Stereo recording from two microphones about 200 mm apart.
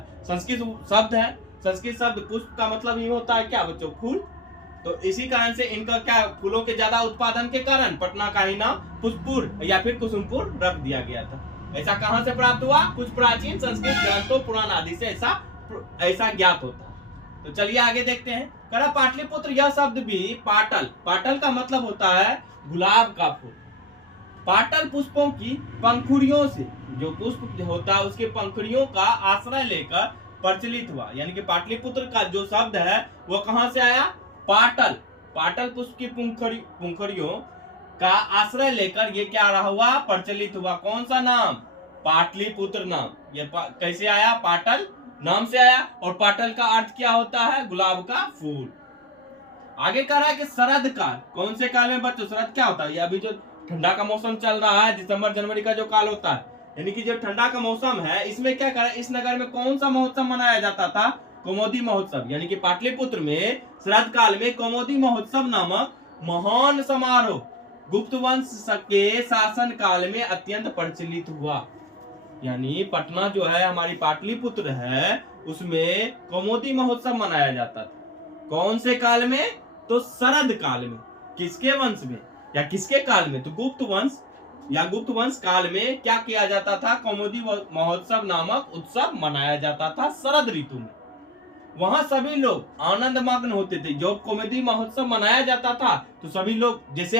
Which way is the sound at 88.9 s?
25° right (ahead or behind).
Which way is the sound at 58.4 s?
20° right (ahead or behind).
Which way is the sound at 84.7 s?
15° right (ahead or behind).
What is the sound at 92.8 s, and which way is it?
A man's voice, 20° right (ahead or behind).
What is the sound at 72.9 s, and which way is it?
Speech, 25° right (ahead or behind).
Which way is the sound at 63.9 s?
15° right (ahead or behind).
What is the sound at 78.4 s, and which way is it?
A man's voice, 15° right (ahead or behind).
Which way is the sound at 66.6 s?
20° right (ahead or behind).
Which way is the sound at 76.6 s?
15° right (ahead or behind).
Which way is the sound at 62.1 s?
25° right (ahead or behind).